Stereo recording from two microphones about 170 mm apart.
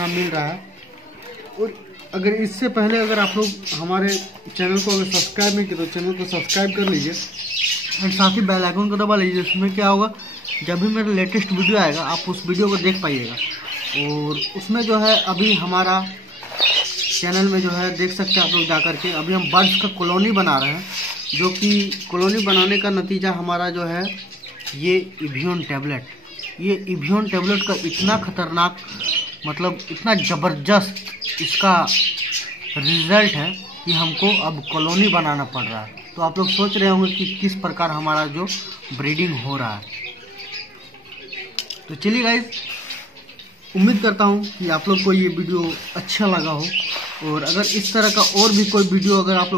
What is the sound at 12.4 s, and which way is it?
A man's voice, 15° right (ahead or behind).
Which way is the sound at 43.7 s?
25° right (ahead or behind).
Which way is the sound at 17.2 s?
20° right (ahead or behind).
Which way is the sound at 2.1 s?
15° right (ahead or behind).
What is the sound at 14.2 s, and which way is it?
Speech, 20° right (ahead or behind).